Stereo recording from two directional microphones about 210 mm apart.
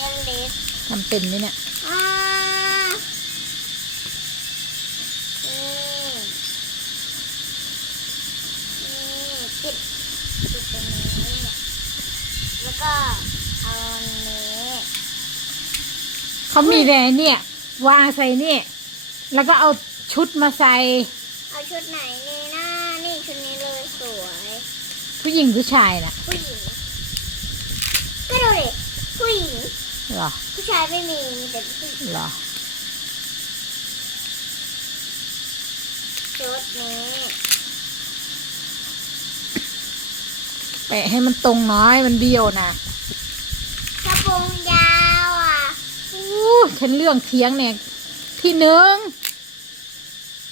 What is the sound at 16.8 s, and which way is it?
Speech, 25° right (ahead or behind).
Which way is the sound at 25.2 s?
25° right (ahead or behind).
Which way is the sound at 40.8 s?
25° right (ahead or behind).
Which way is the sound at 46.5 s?
20° right (ahead or behind).